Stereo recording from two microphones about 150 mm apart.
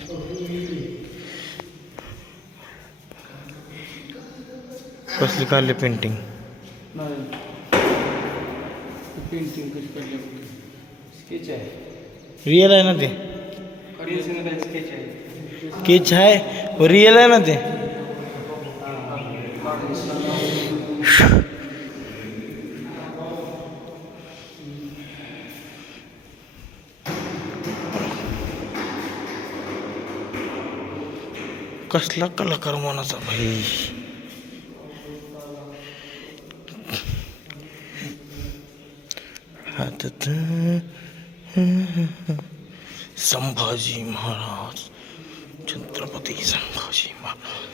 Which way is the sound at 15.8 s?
5° left (ahead or behind).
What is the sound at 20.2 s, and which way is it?
Music, 35° right (ahead or behind).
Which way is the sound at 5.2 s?
25° right (ahead or behind).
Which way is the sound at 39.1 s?
20° right (ahead or behind).